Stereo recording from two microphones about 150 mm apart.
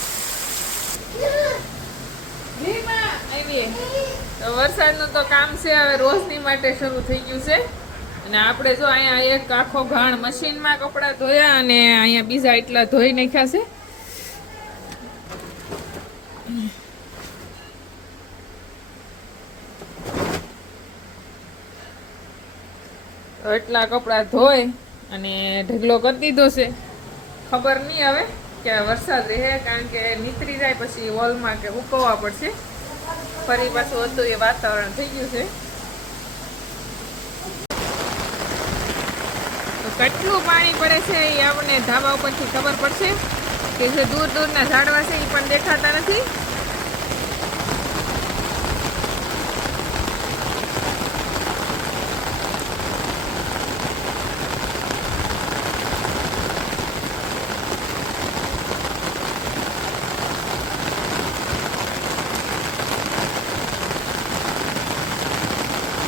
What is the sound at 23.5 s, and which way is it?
A woman's voice, 20° left (ahead or behind).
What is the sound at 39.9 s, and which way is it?
Speech, 20° right (ahead or behind).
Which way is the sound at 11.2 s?
60° left (ahead or behind).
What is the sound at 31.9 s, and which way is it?
Speech, 15° left (ahead or behind).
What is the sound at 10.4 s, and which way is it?
Speech, 20° left (ahead or behind).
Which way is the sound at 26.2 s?
75° left (ahead or behind).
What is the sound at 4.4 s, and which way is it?
A woman's voice, 30° left (ahead or behind).